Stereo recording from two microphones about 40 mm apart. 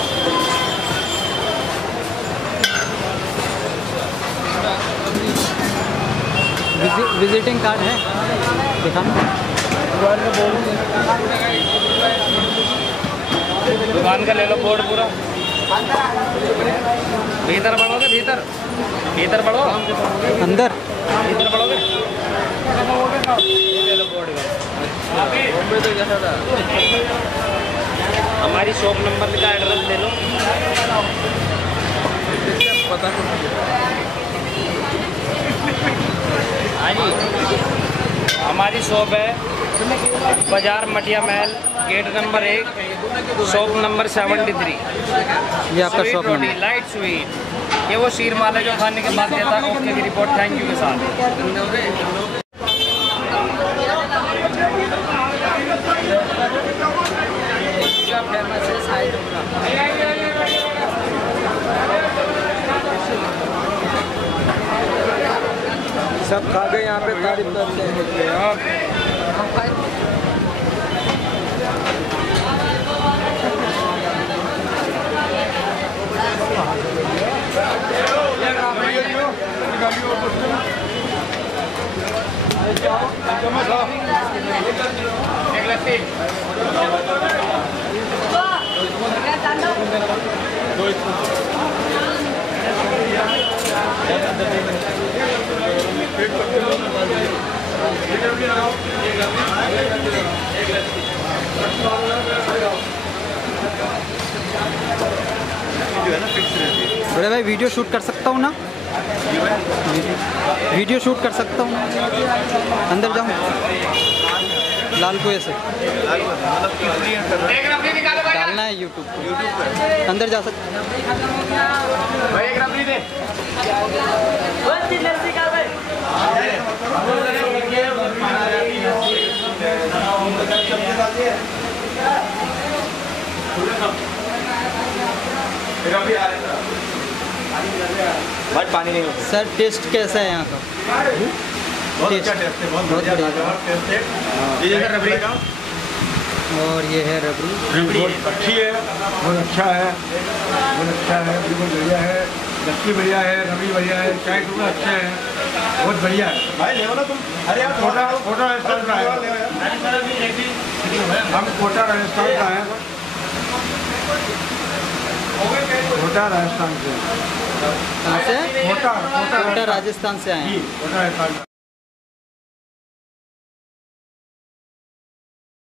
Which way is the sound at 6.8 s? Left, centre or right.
Centre.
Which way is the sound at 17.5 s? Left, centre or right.
Right.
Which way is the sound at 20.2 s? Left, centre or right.
Centre.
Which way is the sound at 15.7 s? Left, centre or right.
Centre.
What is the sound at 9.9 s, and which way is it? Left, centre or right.
Speech, centre.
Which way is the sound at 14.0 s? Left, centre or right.
Right.